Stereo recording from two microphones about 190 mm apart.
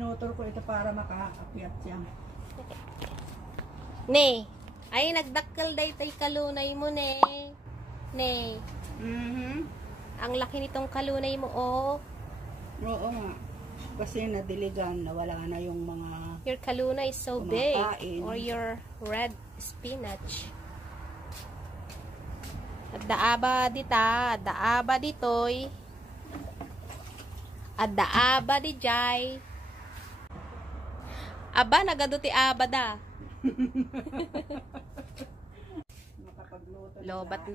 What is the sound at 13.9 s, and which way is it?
A woman's voice, 40° right (ahead or behind).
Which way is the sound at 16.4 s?
5° left (ahead or behind).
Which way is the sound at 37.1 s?
5° right (ahead or behind).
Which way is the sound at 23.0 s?
5° right (ahead or behind).